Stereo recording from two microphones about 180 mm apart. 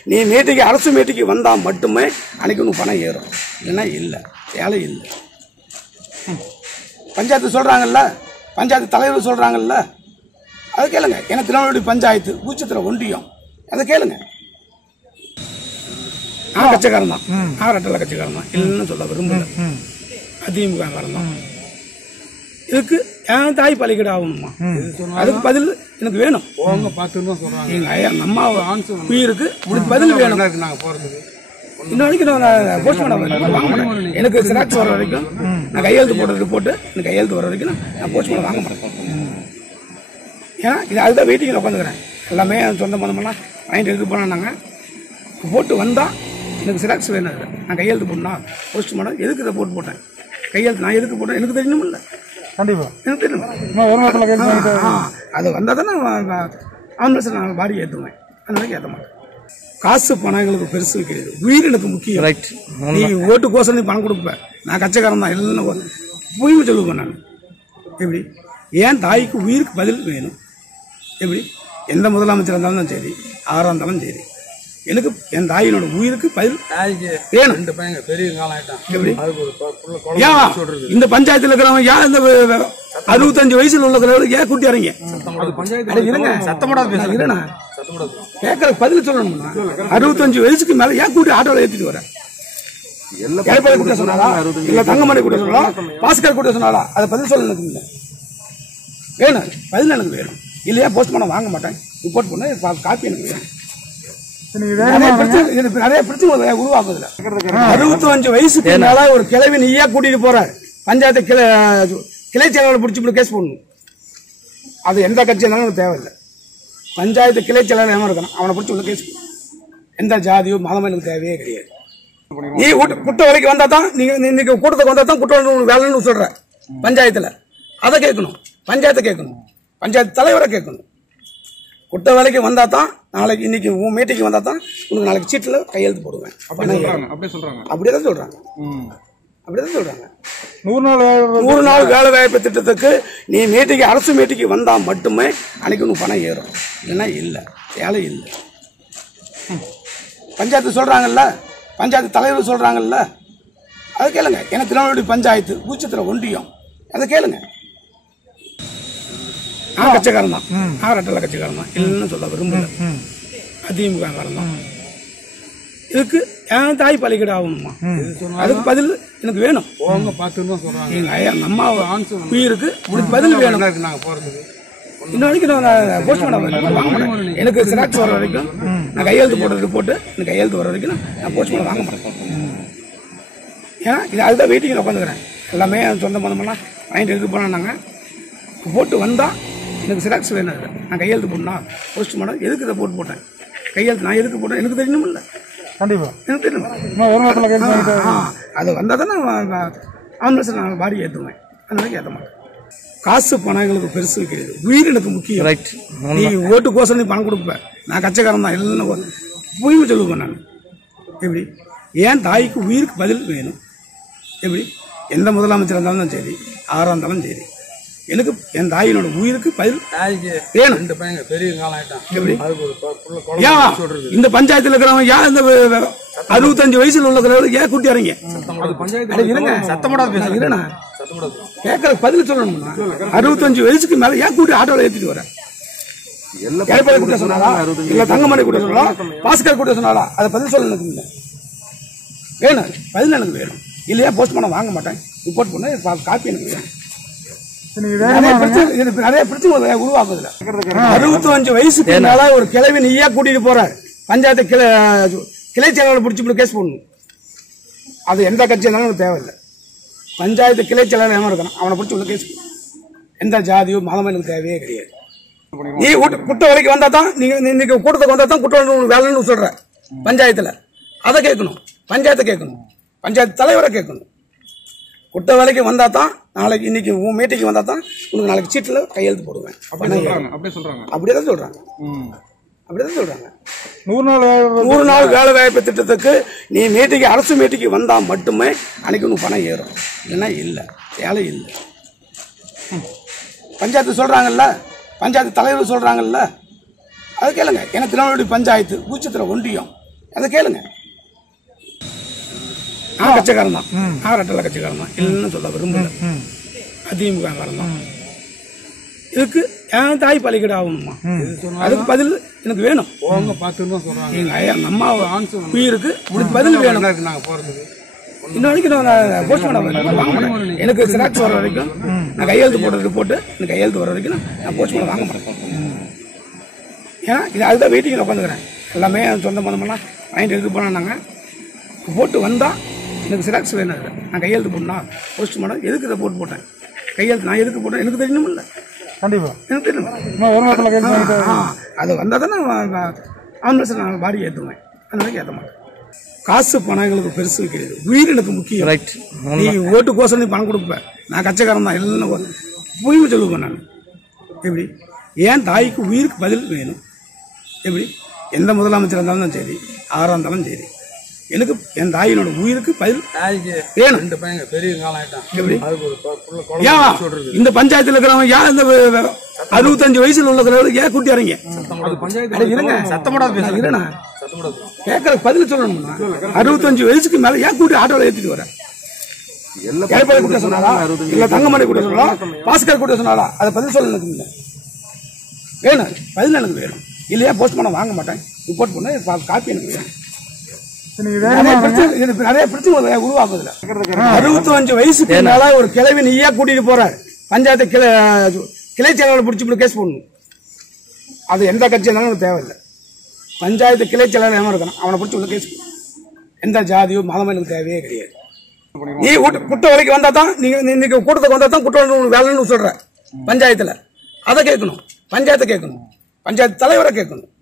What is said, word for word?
நீ மீட்டிங்கு அரசு மீட்டிங்கு வந்தால் மட்டுமே அன்றைக்கி உனக்கு பணம் ஏறும், இல்லைன்னா இல்லை, வேலை இல்லை. பஞ்சாயத்து சொல்கிறாங்கல்ல, பஞ்சாயத்து தலைவர் சொல்கிறாங்கல்ல, அதை கேளுங்க. ஏன்னா திருநெல்வேலி பஞ்சாயத்து பூச்சத்தில் ஒன்றியம், அதை கேளுங்க. நான் கட்சிக்காரன் தான், நான் ரெட்டலை கட்சிக்காரன் தான், இல்லைன்னு சொல்ல விரும்பல, அதிமுககாரன் தான். இதுக்கு என் தாய் பலிக்கீடு ஆகணுமா? அதுக்கு பதில் எனக்கு வேணும். எங்க ஐயா நம்ம உயிருக்கு பதில் வேணும். இன்ன வரைக்கும் நான் போஸ்ட்மார்ட்டம் வாங்க மாட்டேன். எனக்கு சிராக்ஸ் வர வரைக்கும், நான் கையெழுத்து போடுறது போட்டு எனக்கு கையெழுத்து வர வரைக்கும் நான் போஸ்ட்மார்ட்டம் வாங்க மாட்டேன். ஏன்னா இது அதுதான் வெயிட்டிங்கில் உட்காந்துக்கிறேன். எல்லாமே சொந்த பந்தமெல்லாம் வாங்கிட்டு எடுத்து போனாங்க. போட்டு வந்தால் எனக்கு சிராக்ஸ் வேணும், நான் கையெழுத்து போடணும். போஸ்ட்மார்ட்டம் எதுக்கு இதை போட்டு போட்டேன் கையெழுத்து, நான் எதுக்கு போட்டேன் எனக்கு தெரியணும் இல்லை. கண்டிப்பா எனக்கு தெரியும். அது வந்தால் தான் நான் ஆம்புலன்ஸில் நான் பாடி ஏற்றுவேன், அதனால ஏற்ற மாட்டேன். காசு பணம் எங்களுக்கு பெருசு வைக்கிறது, உயிர் எனக்கு முக்கியம். ரைட். நீ ஓட்டு கோசம் நீ பணம் கொடுப்பேன், நான் கட்சிக்காரன் தான், இல்லைன்னு உயிர் சொல்லுவேன் நான். எப்படி ஏன் தாய்க்கு உயிருக்கு பதில் வேணும்? எப்படி எந்த முதலமைச்சர் இருந்தாலும் சரி, ஆறாக இருந்தாலும் சரி, எனக்கு என் தாயினோட உயிருக்கு பதில் வேணும். ரெண்டு பையங்க பெரிய காலம் ஆயிட்டான். எப்படி இந்த பஞ்சாயத்துல இருக்கிறவங்க ஏன் இந்த அறுபத்தஞ்சு வயசுல உள்ளவங்க ஏன் கூட்டி இறங்க கேட்கற பதில் சொல்லணும்னா, அறுபத்தஞ்சு வயசுக்கு மேல ஏன் கூட்டி ஆட்டோல ஏத்திட்டு வர? எடப்பாடி கூட்ட சொன்னாரா, இல்ல தங்கமணி கூட்ட சொன்னாரா, பாஸ்கர் கூட்ட சொன்னாரா? அதை பதில் சொல்ல எனக்கு வேணும், பதில் எனக்கு வேணும். இல்லையா போஸ்ட்மார்ட்டம் வாங்க மாட்டேன், ரிப்போர்ட் பண்ண காப்பி எனக்கு வேணும். நிறைய பிரச்சனை உருவாக்குதுல. அறுபத்தி அஞ்சு வயசுக்கு மேல ஒரு கிளவி நீயா கூட்டிட்டு போற, பஞ்சாயத்து கிளை கிளை செயலாளர் பிடிச்சி கேஸ் போடணும். அது எந்த கட்சி இருந்தாலும் தேவையில்லை. பஞ்சாயத்து கிளை செயலாளர் ஏமா இருக்கணும், அவனை பிடிச்சி உள்ள கேஸ் போடணும். எந்த ஜாதியோ மதமோ எனக்கு தேவையே கிடையாது. நீ குற்ற வரைக்கும் வந்தா தான், நீங்க இன்னைக்கு கூட்டத்துக்கு வந்தா தான் குற்றம் வேலைன்னு சொல்ற பஞ்சாயத்துல. அதை கேட்கணும், பஞ்சாயத்தை கேட்கணும், பஞ்சாயத்து தலைவரை கேட்கணும். குட்ட வேலைக்கு வந்தா தான் நாளைக்கு, இன்னைக்கு உன் மீட்டிங்கு வந்தா தான் உனக்கு நாளைக்கு சீட்டில் கையெழுத்து போடுவேன். அப்படியே சொல்றாங்க, அப்படியே தான் சொல்றாங்க, அப்படியே தான் சொல்றாங்க. நூறு நாள் நூறு நாள் வேலை வாய்ப்பு திட்டத்துக்கு நீ மீட்டிங்கு அரசு மீட்டிங்கு வந்தா மட்டுமே அன்னைக்கு உனக்கு பணம் ஏறும், இல்லைன்னா இல்லை, வேலை இல்லை. பஞ்சாயத்து சொல்றாங்கல்ல, பஞ்சாயத்து தலைவர் சொல்றாங்கல்ல, அதை கேளுங்க. ஏன்னா திருநெல்வேலி பஞ்சாயத்து பூச்சத்தில் ஒன்றியம், அதை கேளுங்க. நான் கட்சிக்காரன் தான், நான் ரெட்டலை கட்சிக்காரன் தான், இல்லைன்னு சொல்ல விரும்பல, அதிமுககாரன் தான். இதுக்கு என் தாய் பலிக்கீடு ஆகணுமா? அதுக்கு பதில் எனக்கு வேணும். எங்க ஐயா நம்ம உயிருக்கு பதில் வேணும். இன்ன வரைக்கும் நான் போஸ்ட்மார்ட்டம் வாங்க மாட்டேன். எனக்கு சிராக்ஸ் வர வரைக்கும், நான் கையெழுத்து போடுறது போட்டு எனக்கு கையெழுத்து வர வரைக்கும் நான் போஸ்ட்மார்ட்டம் வாங்க மாட்டேன். ஏன்னா இது அதுதான் வெயிட்டிங்கில் உட்காந்துக்கிறேன். எல்லாமே சொந்த பந்தமெல்லாம் வாங்கிட்டு எடுத்து போனாங்க. போட்டு வந்தால் எனக்கு சிராக்ஸ் வேணும், நான் கையெழுத்து போடணும். போஸ்ட்மார்ட்டம் எதுக்கு இதை போட்டு போட்டேன் கையெழுத்து, நான் எதுக்கு போட்டேன் எனக்கு தெரியணும் இல்லை. கண்டிப்பா எனக்கு தெரியும். அது வந்தால் தான் நான் ஆம்புலன்ஸில் நான் பாடி ஏற்றுவேன், அதனால ஏற்ற மாட்டேன். காசு பணம் எங்களுக்கு பெருசு வைக்கிறது, உயிர் எனக்கு முக்கியம். ரைட். நீ ஓட்டு கோசம் நீ பணம் கொடுப்பேன், நான் கட்சிக்காரன் தான், இல்லைன்னு உயிர் சொல்லுவேன் நான். எப்படி ஏன் தாய்க்கு உயிருக்கு பதில் வேணும்? எப்படி எந்த முதலமைச்சர் இருந்தாலும் சரி, ஆறா இருந்தாலும் சரி, எனக்கு என் தாயினோட உயிருக்கு பதில் வேணும். பெரிய இந்த பஞ்சாயத்துல இருக்கிறவங்க ஏன் இந்த அறுபத்தஞ்சு வயசுல உள்ளவங்க ஏன் கூட்டி இறங்க கேட்கற பதில் சொல்லணும்னா அறுபத்தஞ்சு வயசுக்கு மேல ஏன் கூட்டி ஆட்டோல ஏத்திட்டு வர கூட்ட சொன்னாலா இல்ல தங்கமணி கூட்ட சொன்னாலா பாஸ்கர் கூட்ட சொன்னாலா அதை பதில் சொல்ல எனக்கு வேணும். பதில் எனக்கு வேணும். இல்லையா போஸ்ட்மார்ட்டம் வாங்க மாட்டேன். ரிப்போர்ட் பண்ண காப்பி எனக்கு வேணும். நிறைய பிரச்சனை உருவாக்குதுல அறுபத்தி அஞ்சு வயசுக்கு மேல ஒரு கிளவி நீயா கூட்டிட்டு போற பஞ்சாயத்து கிளை செயலாளர் பிடிச்சி கேஸ் போடணும். அது எந்த கட்சி இருந்தாலும் தேவையில்லை. பஞ்சாயத்து கிளை செயலாளர் எவன் இருக்கான் அவனை பிடிச்சி உள்ள கேஸ் போடணும். எந்த ஜாதியோ மதமோ எனக்கு தேவையே கிடையாது. நீ குட்ட வரைக்கும் வந்தா தான் நீங்க இன்னைக்கு கூட்டத்துக்கு வந்தா தான் குற்ற வேலைன்னு சொல்ற பஞ்சாயத்துல அதை கேட்கணும். பஞ்சாயத்தை கேட்கணும். பஞ்சாயத்து தலைவரை கேட்கணும். குட்ட வேலைக்கு வந்தா தான் நாளைக்கு இன்னைக்கு உன் மீட்டிங்கு வந்தா தான் உனக்கு நாளைக்கு சீட்டுல கையெழுத்து போடுவேன். அப்படியே சொல்றாங்க. அப்படியேதான் சொல்றாங்க. அப்படியேதான் சொல்றாங்க. நூறு நாள் நூறு நாள் வேலை வாய்ப்பு திட்டத்துக்கு நீ மீட்டிங்கு அரசு மீட்டிங்கு வந்தா மட்டுமே அன்னைக்கு உனக்கு பணம் ஏறும். இல்லைன்னா இல்லை, வேலை இல்லை. பஞ்சாயத்து சொல்றாங்கல்ல, பஞ்சாயத்து தலைவர் சொல்றாங்கல்ல, அதை கேளுங்க. எனக்கு திருநெல்வேலி பஞ்சாயத்து பூச்சத்திர ஒன்றியம் அதை கேளுங்க. நான் கட்சிக்காரன் தான். நான் ரெட்டல கட்சிக்காரன் தான். இல்லைன்னு சொல்ல விரும்பல. அதிமுக காரன் தான். இதுக்கு என் தாய் பழிக்கீடு ஆகணுமா? அதுக்கு பதில் எனக்கு வேணும். எங்க அம்மா உயிருக்கு பதில் வேணும். நாங்க போறதுக்கு இன்ன வரைக்கும் நான் போஸ்ட்மார்ட்டம் வாங்க மாட்டேன். எனக்கு சிராக்ஸ் வர வரைக்கும் நான் கையெழுத்து போடுறது போட்டு எனக்கு கையெழுத்து வர வரைக்கும் நான் போஸ்ட்மார்ட்டம் வாங்க மாட்டேன். ஏன்னா இது அதுதான் வெயிட்டிங்கில் உட்காந்துக்கிறேன். எல்லாமே சொந்த பந்தமெல்லாம் வாங்கிட்டு எடுத்து போனாங்க. போட்டு வந்தால் எனக்கு சிராக்ஸ் வேணும். நான் கையெழுத்து போடணும். போஸ்ட்மார்ட்டம் எதுக்கு இதை போட்டு போட்டேன் கையெழுத்து நான் எதுக்கு போட்டேன் எனக்கு தெரியணும். இல்லை கண்டிப்பாக எனக்கு தெரியணும். அது வந்தால் தான் நான் ஆம்புலன்ஸ் நான் பாடி ஏற்றுவேன். அதனால ஏற்ற மாட்டேன். காசு பணம் எங்களுக்கு பெருசு வைக்கிறது. உயிர் எனக்கு முக்கியம். நீ ஓட்டு கோசம் நீ பணம் கொடுப்பேன். நான் கட்சிக்காரன் தான். எல்லாம் உயிர் சொல்லுவேன். நான் எப்படி ஏன் தாய்க்கு உயிருக்கு பதில் வேணும். எப்படி எந்த முதலமைச்சர் இருந்தாலும் சரி, ஆறா இருந்தாலும் சரி, எனக்கு என் தாயினோட உயிருக்கு பதில் வேணும். இந்த பஞ்சாயத்துல இருக்கிறவங்க ஏன் இந்த அறுபத்தஞ்சு வயசுல உள்ளவங்க ஏன் கூட்டி இறங்க கேட்கற பதில் சொல்லணும்னா அறுபத்தஞ்சு வயசுக்கு மேல ஏன் கூட்டி ஆட்டோல ஏத்திட்டு வர கூட்ட சொன்னாலா இல்ல தங்கமணி கூட்ட சொன்னாலா பாஸ்கர் கூட்ட சொன்னாலா அதை பதில் சொல்ல எனக்கு வேணும். பதில் எனக்கு வேணும். இல்லையா போஸ்ட்மார்ட்டம் வாங்க மாட்டேன். ரிப்போர்ட் பண்ண காப்பி எனக்கு வேணும். நிறைய பிரச்சனை உருவாக்குதுல அறுபத்தி அஞ்சு வயசுக்கு மேல ஒரு கிளவி நீயா கூட்டிட்டு போற பஞ்சாயத்து கிளை செயலாளர் பிடிச்சி கேஸ் போடணும். அது எந்த கட்சி இருந்தாலும் தேவையில்லை. பஞ்சாயத்து கிளை செயலாளர் எவன் இருக்கான் அவனை பிடிச்சி உள்ள கேஸ் போடணும். எந்த ஜாதியோ மதமோ எனக்கு தேவையே கிடையாது. நீ குட்ட வரைக்கும் வந்தா தான் நீங்க இன்னைக்கு கூட்டத்துக்கு வந்தா தான் குற்ற வேலைன்னு சொல்ற பஞ்சாயத்துல அதை கேட்கணும். பஞ்சாயத்தை கேட்கணும். பஞ்சாயத்து தலைவரை கேட்கணும்.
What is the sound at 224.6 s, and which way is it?
A man's voice, 20° left (ahead or behind).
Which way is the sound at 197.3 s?
50° right (ahead or behind).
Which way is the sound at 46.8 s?
Centre (ahead or behind).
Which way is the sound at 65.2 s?
Centre (ahead or behind).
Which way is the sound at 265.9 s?
Centre (ahead or behind).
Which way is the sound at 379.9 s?
15° left (ahead or behind).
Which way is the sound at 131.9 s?
Centre (ahead or behind).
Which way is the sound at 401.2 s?
15° left (ahead or behind).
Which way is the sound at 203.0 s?
20° left (ahead or behind).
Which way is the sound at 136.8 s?
50° right (ahead or behind).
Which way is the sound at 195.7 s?
35° right (ahead or behind).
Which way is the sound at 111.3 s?
20° left (ahead or behind).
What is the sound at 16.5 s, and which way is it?
Speech, 5° left (ahead or behind).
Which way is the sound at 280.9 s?
5° right (ahead or behind).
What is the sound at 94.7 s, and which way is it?
Speech, 15° left (ahead or behind).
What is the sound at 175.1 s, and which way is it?
Speech, 5° left (ahead or behind).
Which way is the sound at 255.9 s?
10° left (ahead or behind).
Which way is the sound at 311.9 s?
5° left (ahead or behind).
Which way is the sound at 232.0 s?
10° left (ahead or behind).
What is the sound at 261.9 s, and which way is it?
A man's voice, 5° left (ahead or behind).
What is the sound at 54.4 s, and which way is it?
Speech, 5° left (ahead or behind).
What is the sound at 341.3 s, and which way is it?
Speech, centre (ahead or behind).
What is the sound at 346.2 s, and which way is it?
Speech, 20° left (ahead or behind).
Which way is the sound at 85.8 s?
Centre (ahead or behind).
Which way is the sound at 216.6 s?
20° left (ahead or behind).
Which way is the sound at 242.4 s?
10° left (ahead or behind).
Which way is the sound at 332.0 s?
Centre (ahead or behind).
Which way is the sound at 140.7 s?
35° right (ahead or behind).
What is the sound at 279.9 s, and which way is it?
Speech, 50° right (ahead or behind).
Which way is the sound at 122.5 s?
Centre (ahead or behind).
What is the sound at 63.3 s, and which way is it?
Speech, 20° left (ahead or behind).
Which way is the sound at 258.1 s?
15° left (ahead or behind).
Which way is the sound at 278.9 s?
15° left (ahead or behind).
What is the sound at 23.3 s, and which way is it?
Speech, centre (ahead or behind).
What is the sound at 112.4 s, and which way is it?
Speech, 10° left (ahead or behind).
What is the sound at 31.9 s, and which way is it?
Speech, 5° left (ahead or behind).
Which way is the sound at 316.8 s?
10° right (ahead or behind).